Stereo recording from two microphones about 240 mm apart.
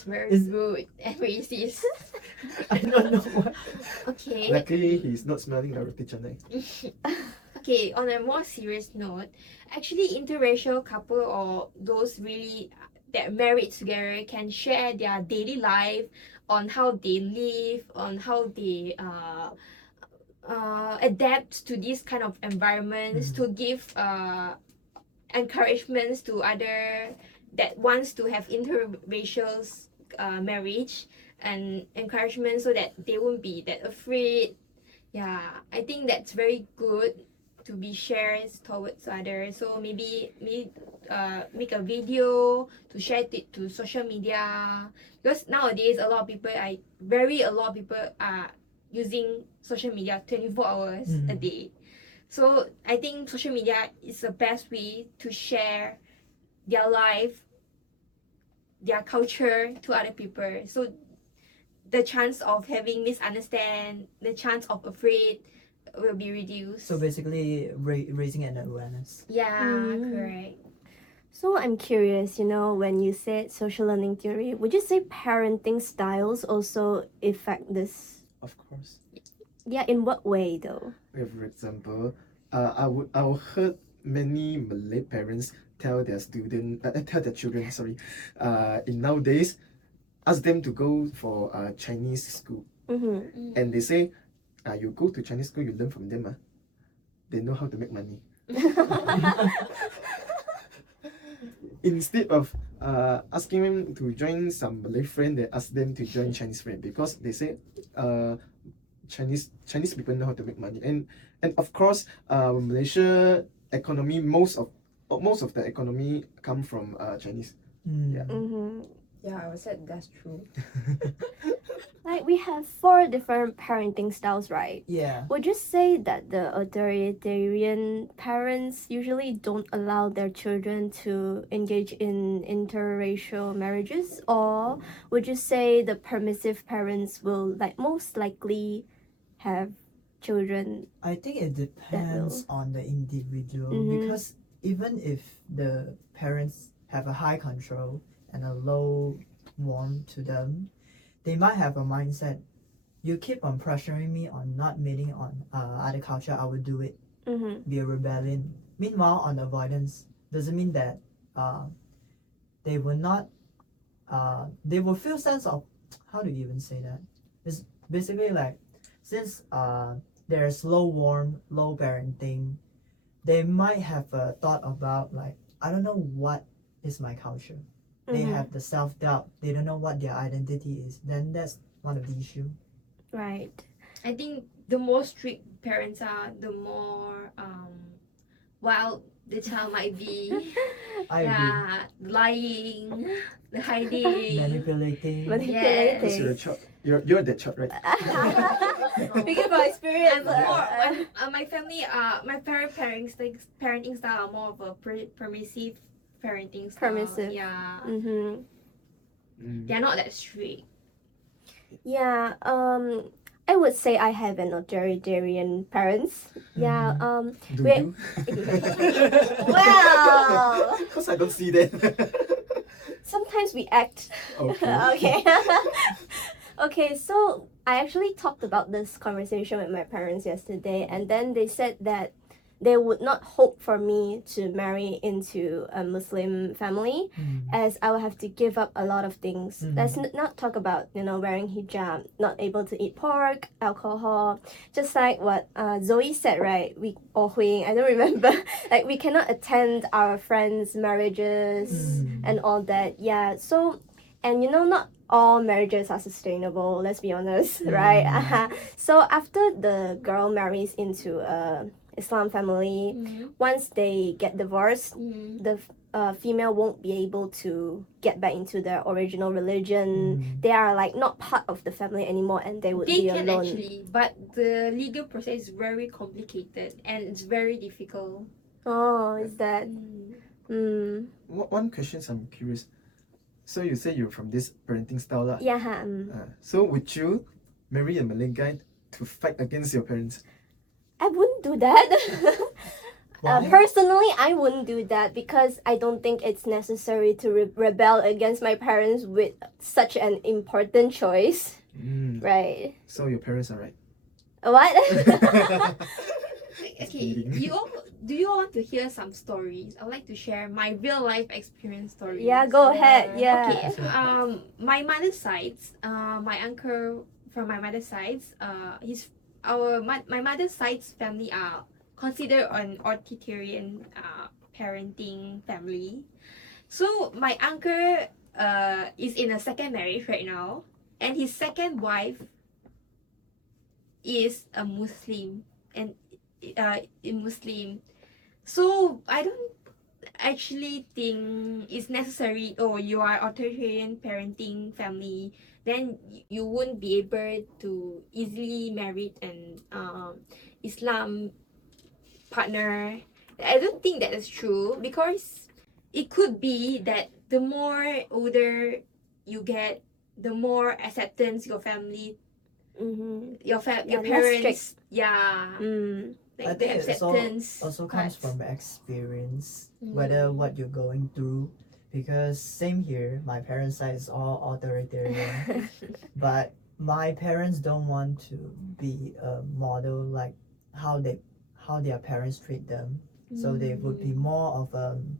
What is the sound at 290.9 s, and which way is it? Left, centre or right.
A woman's voice, centre.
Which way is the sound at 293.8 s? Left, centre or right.
Centre.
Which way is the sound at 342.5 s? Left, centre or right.
Left.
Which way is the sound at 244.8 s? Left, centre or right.
Centre.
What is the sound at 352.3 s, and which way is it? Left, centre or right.
Speech, centre.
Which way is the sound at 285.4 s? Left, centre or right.
Centre.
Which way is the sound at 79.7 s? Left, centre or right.
Centre.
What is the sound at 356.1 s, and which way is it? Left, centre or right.
Speech, left.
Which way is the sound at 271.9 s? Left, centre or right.
Centre.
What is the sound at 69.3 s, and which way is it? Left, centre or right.
Speech, left.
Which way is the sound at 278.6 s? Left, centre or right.
Centre.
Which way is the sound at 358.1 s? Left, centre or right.
Left.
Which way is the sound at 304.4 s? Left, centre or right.
Centre.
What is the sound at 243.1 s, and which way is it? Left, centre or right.
A woman's voice, centre.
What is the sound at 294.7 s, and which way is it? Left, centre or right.
A woman's voice, centre.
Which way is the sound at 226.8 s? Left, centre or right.
Centre.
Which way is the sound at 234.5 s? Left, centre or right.
Centre.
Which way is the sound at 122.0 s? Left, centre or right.
Centre.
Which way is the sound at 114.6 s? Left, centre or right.
Left.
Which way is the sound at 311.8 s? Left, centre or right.
Centre.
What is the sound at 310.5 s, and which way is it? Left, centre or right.
Speech, left.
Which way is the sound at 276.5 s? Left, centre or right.
Left.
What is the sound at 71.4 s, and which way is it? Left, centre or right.
Speech, centre.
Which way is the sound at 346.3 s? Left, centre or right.
Centre.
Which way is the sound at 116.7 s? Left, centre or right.
Left.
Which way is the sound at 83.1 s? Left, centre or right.
Left.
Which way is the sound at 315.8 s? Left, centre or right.
Left.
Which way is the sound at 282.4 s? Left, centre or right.
Left.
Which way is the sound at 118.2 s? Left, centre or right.
Centre.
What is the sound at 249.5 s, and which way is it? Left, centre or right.
A woman's voice, centre.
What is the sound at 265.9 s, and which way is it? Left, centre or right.
A woman's voice, centre.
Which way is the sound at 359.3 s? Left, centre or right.
Left.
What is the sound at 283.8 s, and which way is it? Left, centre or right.
Speech, left.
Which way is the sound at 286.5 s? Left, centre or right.
Left.